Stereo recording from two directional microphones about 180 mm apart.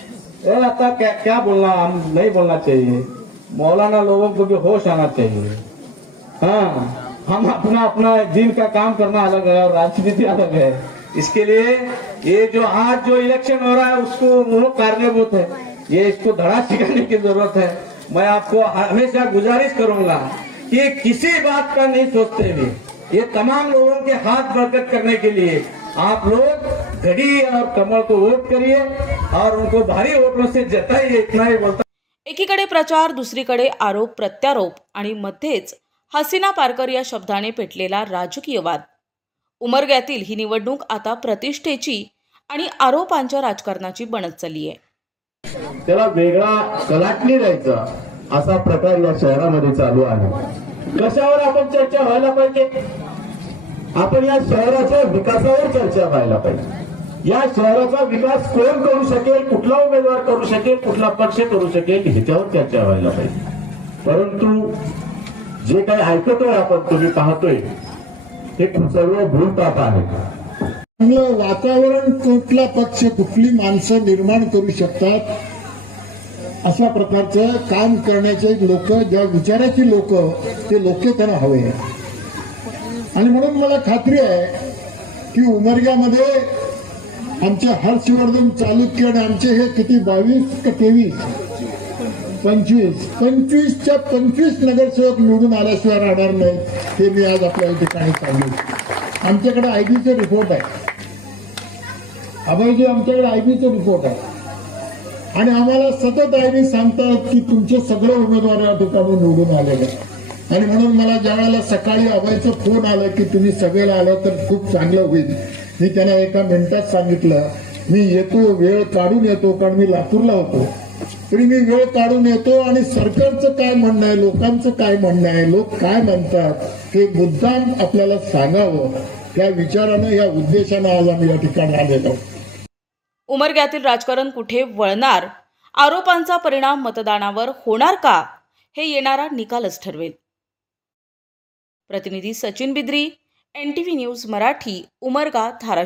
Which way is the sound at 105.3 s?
60° right (ahead or behind).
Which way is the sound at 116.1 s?
60° right (ahead or behind).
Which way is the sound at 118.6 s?
60° right (ahead or behind).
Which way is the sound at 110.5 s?
60° right (ahead or behind).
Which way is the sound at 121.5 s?
60° right (ahead or behind).